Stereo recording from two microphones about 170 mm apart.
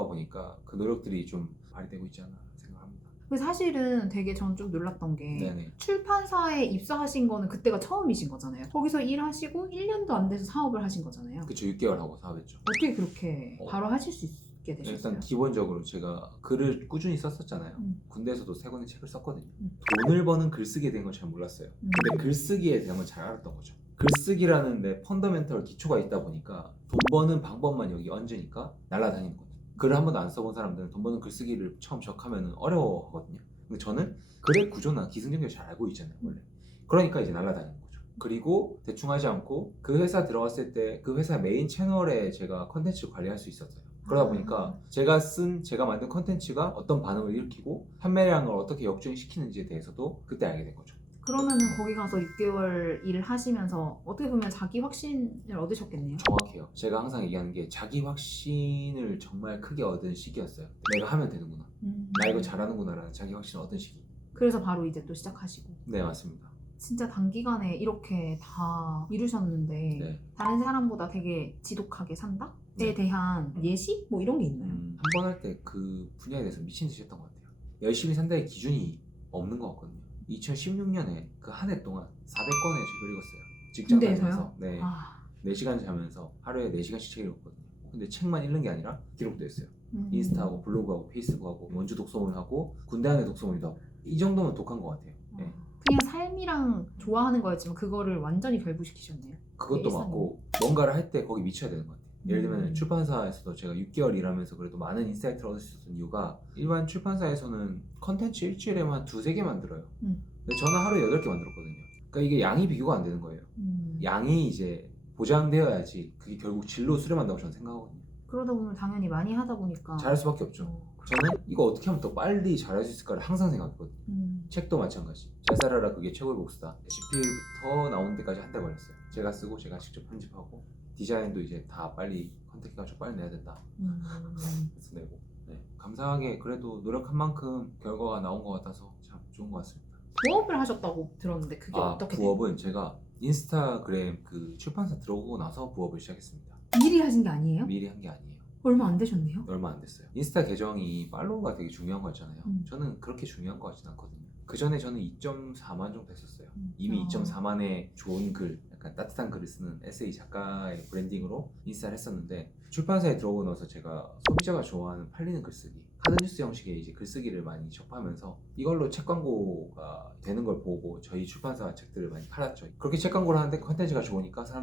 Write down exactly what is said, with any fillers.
보니까 그 노력들이 좀 발휘되고 있지 않나 생각합니다. 사실은 되게 전 좀 놀랐던 게 네네. 출판사에 입사하신 거는 그때가 처음이신 거잖아요. 거기서 일하시고 일 년도 안 돼서 사업을 하신 거잖아요. 그쵸, 육 개월 하고 사업했죠. 어떻게 그렇게 어. 바로 하실 수 있게 되셨어요? 일단 기본적으로 제가 글을 꾸준히 썼었잖아요. 음. 군대에서도 세 권의 책을 썼거든요. 음. 돈을 버는 글쓰기에 대한 건 잘 몰랐어요. 음. 근데 글쓰기에 대한 건 잘 알았던 거죠. 글쓰기라는 데 펀더멘털 기초가 있다 보니까 돈 버는 방법만 여기 얹으니까 날아다니는 거죠. 글을 한 번도 안 써본 사람들은 돈 버는 글쓰기를 처음 시작하면 어려워하거든요. 근데 저는 글의 구조나 기승전결 잘 알고 있잖아요, 원래. 그러니까 이제 날아다니는 거죠. 그리고 대충 하지 않고 그 회사 들어갔을 때 그 회사 메인 채널에 제가 컨텐츠를 관리할 수 있었어요. 그러다 보니까 제가 쓴, 제가 만든 컨텐츠가 어떤 반응을 일으키고 판매량을 어떻게 역주행시키는지에 대해서도 그때 알게 된 거죠. 그러면은 거기 가서 육 개월 일을 하시면서 어떻게 보면 자기 확신을 얻으셨겠네요. 정확해요. 제가 항상 얘기하는 게 자기 확신을 정말 크게 얻은 시기였어요. 내가 하면 되는구나. 음. 나 이거 잘하는구나 라는 자기 확신을 얻은 시기. 그래서 바로 이제 또 시작하시고. 네, 맞습니다. 진짜 단기간에 이렇게 다 이루셨는데 네. 다른 사람보다 되게 지독하게 산다? 에 네. 대한 예시? 뭐 이런 게 있나요? 음, 한 번 할 때 그 분야에 대해서 미친 듯이 했던 것 같아요. 열심히 산다의 기준이 없는 것 같거든요. 이천십육 년에 그 한 해 동안 사백 권의 책을 읽었어요. 직장 다니면서 네, 아... 네 시간 자면서 하루에 네 시간씩 책을 읽었거든요. 근데 책만 읽는 게 아니라 기록도 했어요. 음... 인스타하고 블로그하고 페이스북하고 원주 독서모임하고 군대 안에 독서모임도 하고 이 정도면 독한 것 같아요. 네. 그냥 삶이랑 좋아하는 거였지만 그거를 완전히 결부시키셨네요. 그것도 맞고 뭔가를 할 때 거기 미쳐야 되는 것 같아요. 예를 들면 음. 출판사에서도 제가 육 개월 일하면서 그래도 많은 인사이트를 얻을 수 있었던 이유가 일반 출판사에서는 컨텐츠 일주일에만 한 두세 개 만들어요. 음. 근데 저는 하루에 여덟 개 만들었거든요. 그러니까 이게 양이 비교가 안 되는 거예요. 음. 양이 이제 보장되어야지 그게 결국 질로 수렴한다고 저는 생각하거든요. 그러다 보면 당연히 많이 하다 보니까 잘할 수밖에 없죠. 어, 저는 이거 어떻게 하면 더 빨리 잘할 수 있을까를 항상 생각했거든요. 음. 책도 마찬가지. 잘 살아라 그게 최고의 복수다. 레시피부터 나오는 데까지 한 달 걸렸어요. 제가 쓰고 제가 직접 편집하고 디자인도 이제 다 빨리 컨택해가지고 빨리 내야 된다. 음. 그래서 내고 네. 감사하게 그래도 노력한 만큼 결과가 나온 것 같아서 참 좋은 것 같습니다. 부업을 하셨다고 들었는데 그게 아, 어떻게 부업은 돼요? 제가 인스타그램 그 출판사 들어오고 나서 부업을 시작했습니다. 미리 하신 게 아니에요? 미리 한 게 아니에요. 얼마 안 되셨네요? 얼마 안 됐어요. 인스타 계정이 팔로우가 되게 중요한 거잖아요. 음. 저는 그렇게 중요한 거 같진 않거든요. 그 전에 저는 이 점 사만 정도 했었어요. 음. 이미 어. 이 점 사만의 좋은 글, 약간 따뜻한 글을 쓰는 에세이 작가의 브랜딩으로 인스타를 했었는데 출판사에 들어오고 나서 제가 소비자가 좋아하는 팔리는 글쓰기, 카드뉴스 형식의 이제 글쓰기를 많이 접하면서 이걸로 책 광고가 되는 걸 보고 저희 출판사 책들을 많이 팔았죠. 그렇게 책 광고를 하는데 컨텐츠가 좋으니까 사람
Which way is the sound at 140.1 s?
Centre (ahead or behind).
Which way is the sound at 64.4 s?
10° left (ahead or behind).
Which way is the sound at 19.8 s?
Centre (ahead or behind).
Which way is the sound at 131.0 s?
20° right (ahead or behind).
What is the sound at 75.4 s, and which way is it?
Speech, 20° right (ahead or behind).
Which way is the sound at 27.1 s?
25° right (ahead or behind).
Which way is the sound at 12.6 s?
Centre (ahead or behind).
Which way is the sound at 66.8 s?
15° left (ahead or behind).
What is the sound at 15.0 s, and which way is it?
Speech, 25° right (ahead or behind).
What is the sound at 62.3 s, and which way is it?
Speech, 20° right (ahead or behind).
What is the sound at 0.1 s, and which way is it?
Speech, 25° right (ahead or behind).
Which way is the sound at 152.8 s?
20° right (ahead or behind).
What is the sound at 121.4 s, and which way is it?
Speech, 20° right (ahead or behind).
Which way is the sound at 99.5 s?
20° right (ahead or behind).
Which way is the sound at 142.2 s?
20° right (ahead or behind).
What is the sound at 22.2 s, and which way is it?
Speech, 20° right (ahead or behind).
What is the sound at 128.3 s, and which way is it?
Speech, 25° right (ahead or behind).